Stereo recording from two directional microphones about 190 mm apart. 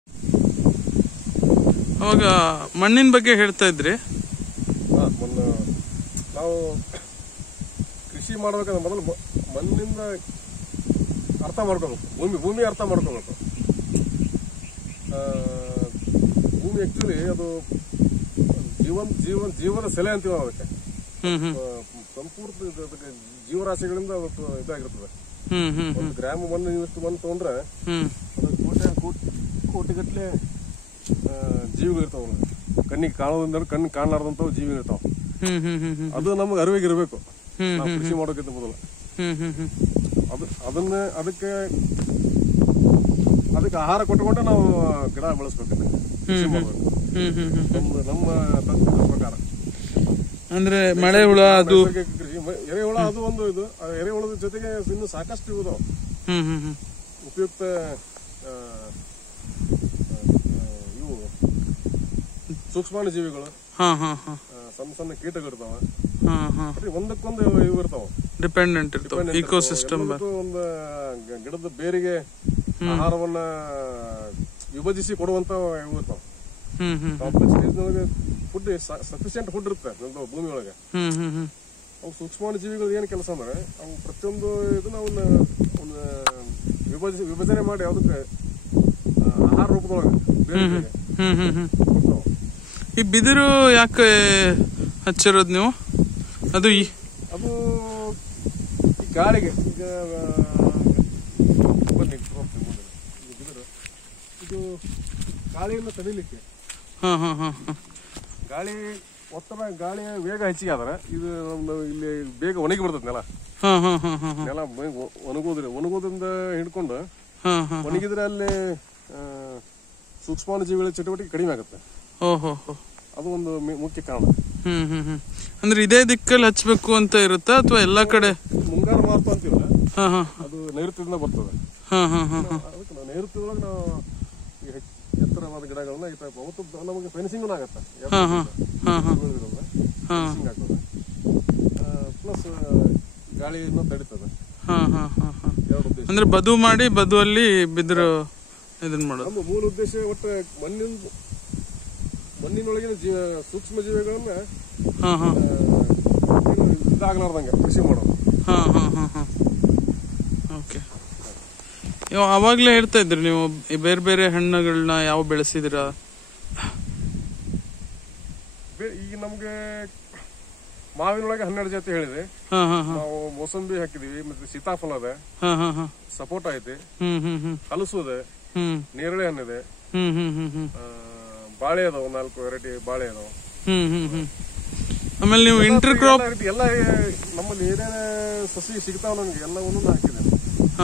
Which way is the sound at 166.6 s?
5° left (ahead or behind).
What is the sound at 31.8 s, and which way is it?
Speech, 5° right (ahead or behind).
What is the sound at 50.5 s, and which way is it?
Speech, centre (ahead or behind).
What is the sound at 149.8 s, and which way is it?
Speech, 55° left (ahead or behind).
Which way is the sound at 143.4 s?
20° left (ahead or behind).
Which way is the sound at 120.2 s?
15° left (ahead or behind).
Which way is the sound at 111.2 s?
5° left (ahead or behind).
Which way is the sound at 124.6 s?
Centre (ahead or behind).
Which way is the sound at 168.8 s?
5° left (ahead or behind).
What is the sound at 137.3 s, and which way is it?
Speech, 10° left (ahead or behind).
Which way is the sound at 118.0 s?
20° left (ahead or behind).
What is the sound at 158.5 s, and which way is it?
Speech, centre (ahead or behind).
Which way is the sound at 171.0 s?
10° left (ahead or behind).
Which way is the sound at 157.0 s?
35° left (ahead or behind).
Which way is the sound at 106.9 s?
Centre (ahead or behind).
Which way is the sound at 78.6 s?
5° left (ahead or behind).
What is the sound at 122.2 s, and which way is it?
Speech, 5° right (ahead or behind).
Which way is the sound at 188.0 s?
Centre (ahead or behind).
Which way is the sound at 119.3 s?
15° left (ahead or behind).